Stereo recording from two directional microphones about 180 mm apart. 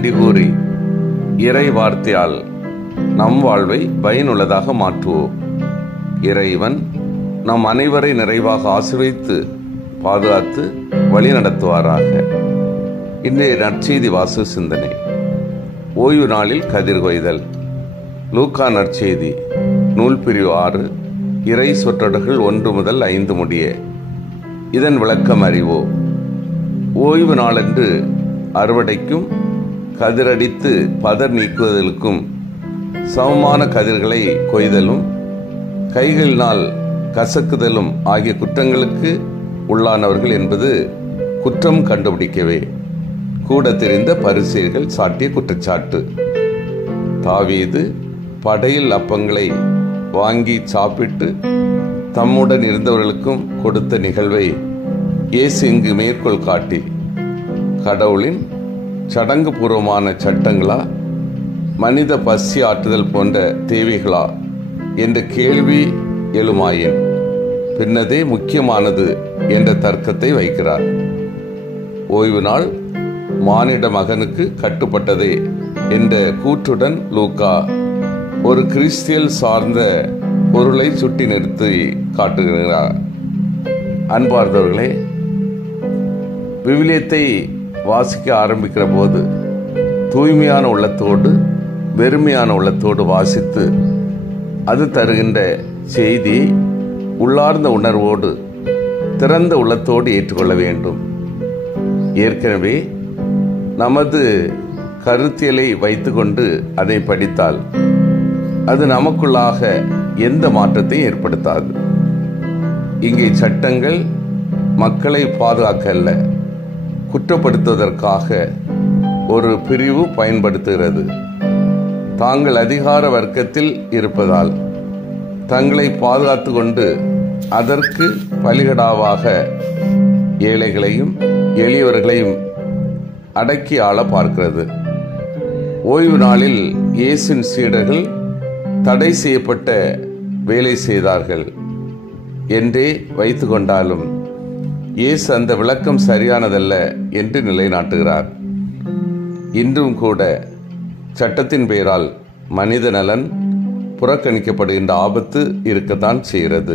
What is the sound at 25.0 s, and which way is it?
Speech, 15° left (ahead or behind).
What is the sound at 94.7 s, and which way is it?
A man's voice, 15° left (ahead or behind).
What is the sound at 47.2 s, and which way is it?
Speech, 20° left (ahead or behind).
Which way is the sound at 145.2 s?
20° left (ahead or behind).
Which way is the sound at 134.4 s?
20° left (ahead or behind).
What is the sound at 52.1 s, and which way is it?
Speech, 15° left (ahead or behind).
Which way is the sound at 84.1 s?
15° left (ahead or behind).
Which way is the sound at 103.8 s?
15° left (ahead or behind).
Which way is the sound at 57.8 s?
20° left (ahead or behind).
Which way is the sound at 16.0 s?
15° left (ahead or behind).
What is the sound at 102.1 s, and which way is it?
A man's voice, 15° left (ahead or behind).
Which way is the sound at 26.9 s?
10° left (ahead or behind).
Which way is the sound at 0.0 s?
15° left (ahead or behind).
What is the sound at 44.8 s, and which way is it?
Speech, 20° left (ahead or behind).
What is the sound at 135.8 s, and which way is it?
Speech, 15° left (ahead or behind).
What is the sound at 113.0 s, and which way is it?
A man's voice, 15° left (ahead or behind).